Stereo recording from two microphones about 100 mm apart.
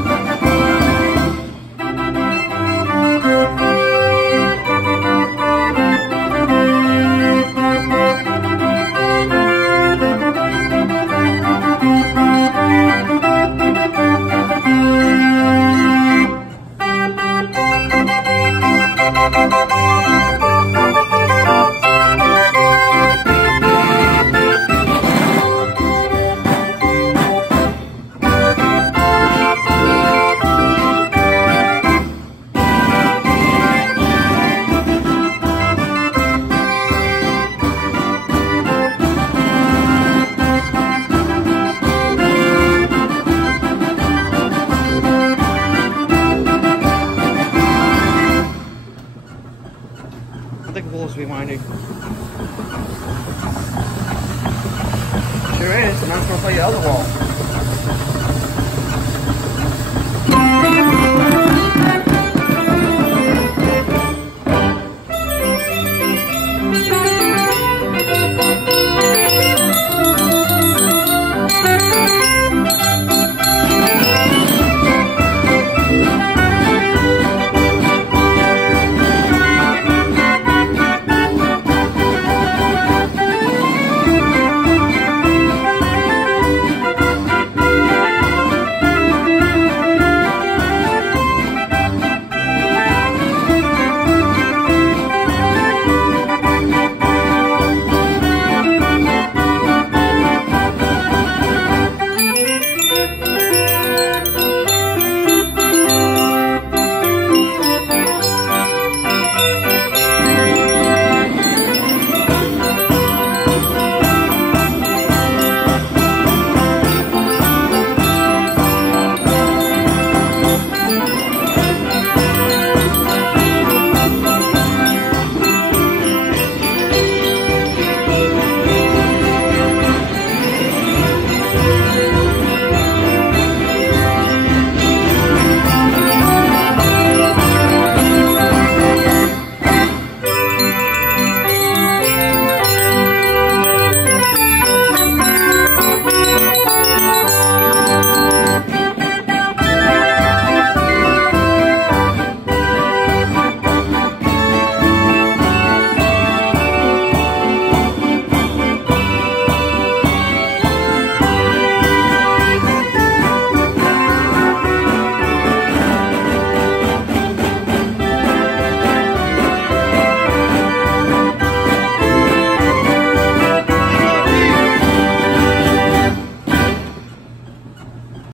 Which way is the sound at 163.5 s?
45° left (ahead or behind).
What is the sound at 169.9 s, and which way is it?
Music, 10° left (ahead or behind).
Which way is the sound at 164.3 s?
25° left (ahead or behind).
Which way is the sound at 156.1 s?
55° right (ahead or behind).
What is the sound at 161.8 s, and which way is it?
Music, 15° left (ahead or behind).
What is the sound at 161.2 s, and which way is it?
Music, 10° right (ahead or behind).